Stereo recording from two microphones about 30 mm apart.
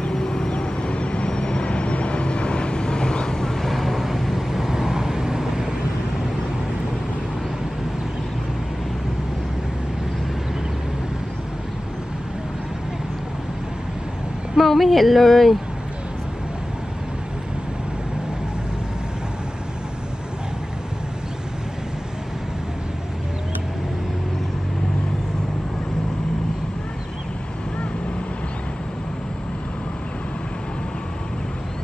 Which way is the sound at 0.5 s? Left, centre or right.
Left.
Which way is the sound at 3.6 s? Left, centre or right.
Centre.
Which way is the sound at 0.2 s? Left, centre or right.
Left.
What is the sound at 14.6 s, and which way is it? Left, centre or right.
Speech, centre.